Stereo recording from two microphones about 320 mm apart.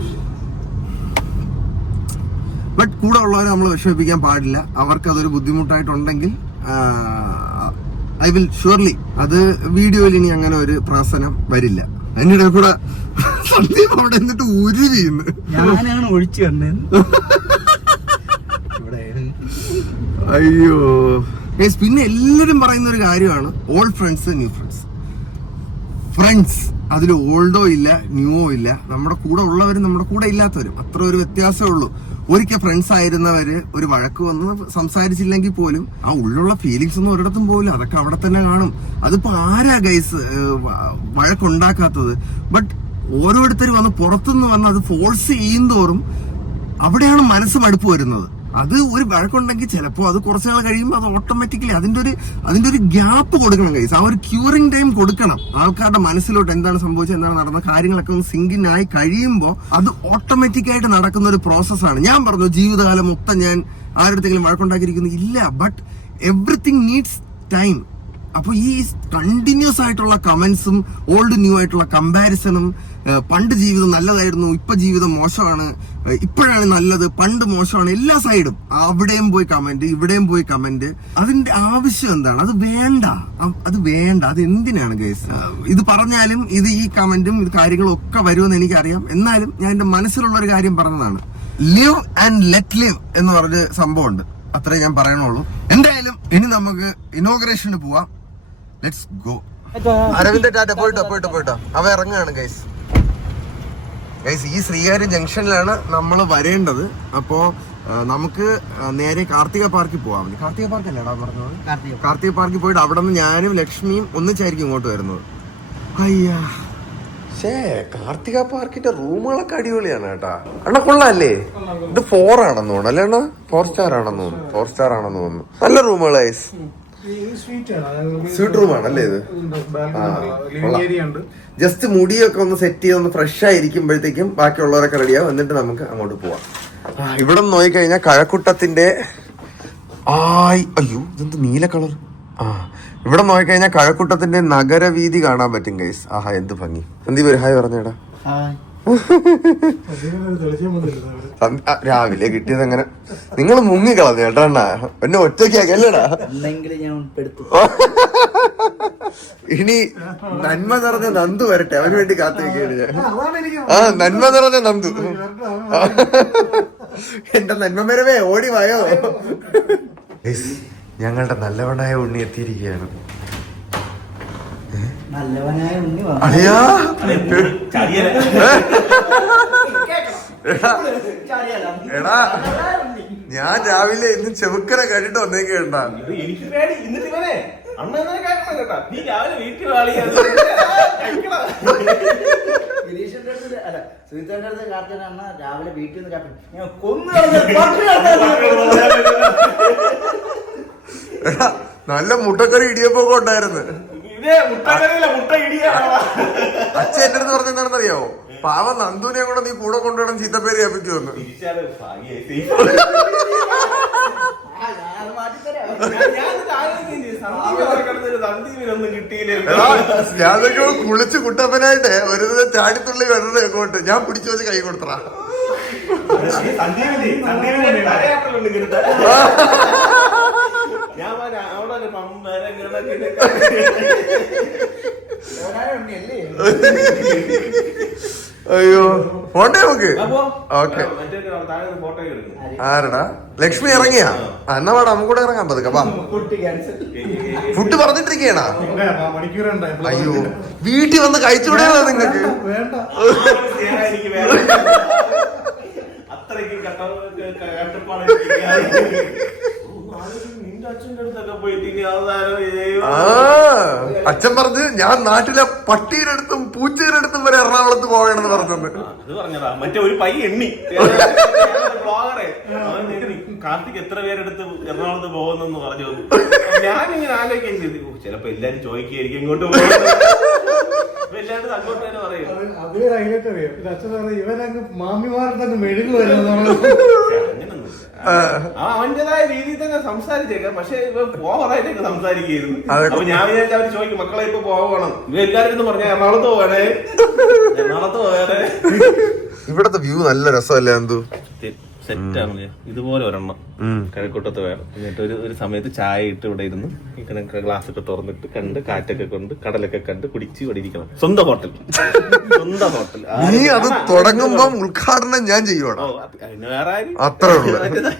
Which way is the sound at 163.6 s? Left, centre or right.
Centre.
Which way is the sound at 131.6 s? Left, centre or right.
Centre.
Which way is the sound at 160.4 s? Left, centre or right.
Centre.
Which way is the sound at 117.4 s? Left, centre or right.
Centre.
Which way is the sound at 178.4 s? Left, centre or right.
Centre.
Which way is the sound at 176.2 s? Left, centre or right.
Centre.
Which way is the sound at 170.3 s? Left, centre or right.
Centre.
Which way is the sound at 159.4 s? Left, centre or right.
Left.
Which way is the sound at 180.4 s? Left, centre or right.
Centre.